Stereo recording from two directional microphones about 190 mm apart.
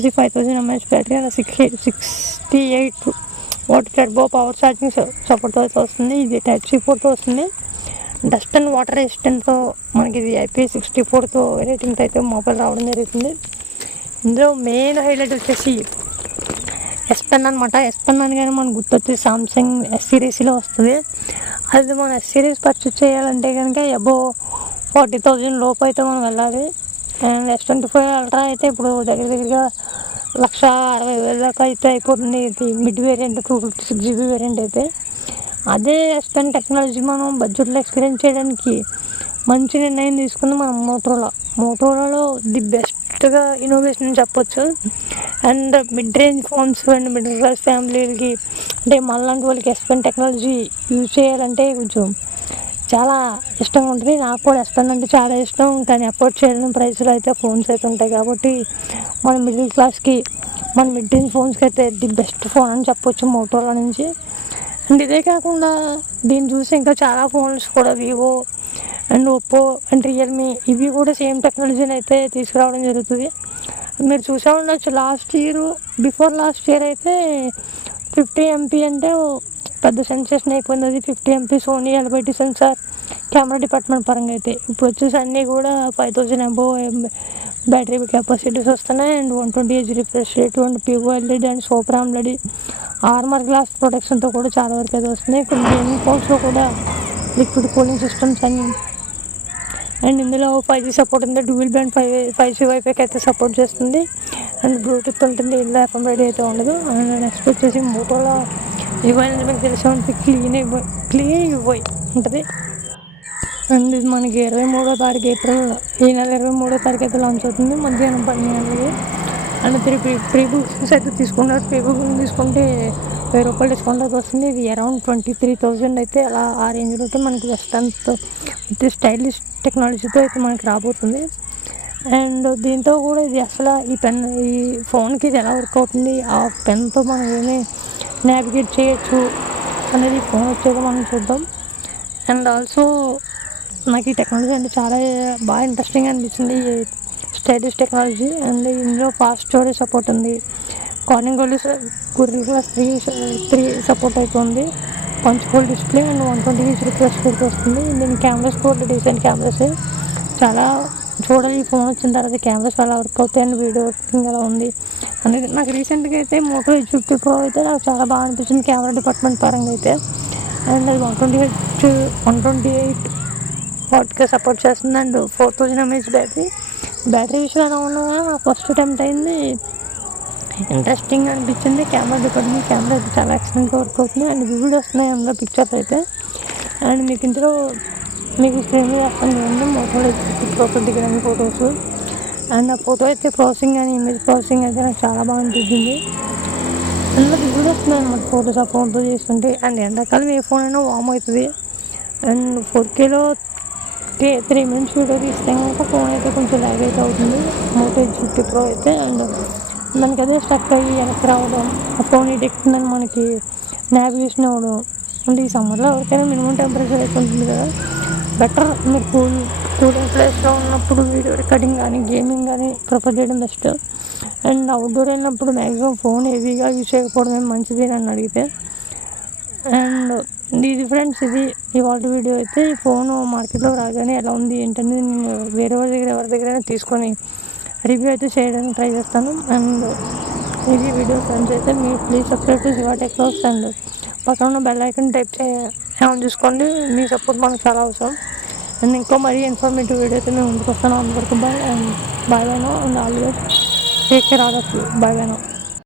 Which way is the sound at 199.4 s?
55° right (ahead or behind).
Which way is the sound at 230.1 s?
40° right (ahead or behind).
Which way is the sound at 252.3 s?
35° right (ahead or behind).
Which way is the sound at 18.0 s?
35° right (ahead or behind).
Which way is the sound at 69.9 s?
45° right (ahead or behind).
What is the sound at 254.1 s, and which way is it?
Speech, 40° right (ahead or behind).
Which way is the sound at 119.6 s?
40° right (ahead or behind).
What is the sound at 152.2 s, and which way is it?
Speech, 35° right (ahead or behind).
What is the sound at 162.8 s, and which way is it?
Speech, 35° right (ahead or behind).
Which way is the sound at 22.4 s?
25° right (ahead or behind).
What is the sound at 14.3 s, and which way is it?
Speech, 45° right (ahead or behind).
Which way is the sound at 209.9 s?
30° right (ahead or behind).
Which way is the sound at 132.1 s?
30° right (ahead or behind).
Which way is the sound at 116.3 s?
35° right (ahead or behind).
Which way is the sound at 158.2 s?
35° right (ahead or behind).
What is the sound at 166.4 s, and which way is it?
Speech, 35° right (ahead or behind).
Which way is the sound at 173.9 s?
40° right (ahead or behind).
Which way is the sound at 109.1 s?
60° right (ahead or behind).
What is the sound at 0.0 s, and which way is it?
Speech, 40° right (ahead or behind).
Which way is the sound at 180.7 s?
40° right (ahead or behind).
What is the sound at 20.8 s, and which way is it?
Speech, 60° right (ahead or behind).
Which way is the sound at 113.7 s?
40° right (ahead or behind).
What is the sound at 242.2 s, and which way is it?
Speech, 40° right (ahead or behind).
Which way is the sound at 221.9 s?
40° right (ahead or behind).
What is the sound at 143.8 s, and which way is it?
Speech, 40° right (ahead or behind).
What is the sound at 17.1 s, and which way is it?
Speech, 50° right (ahead or behind).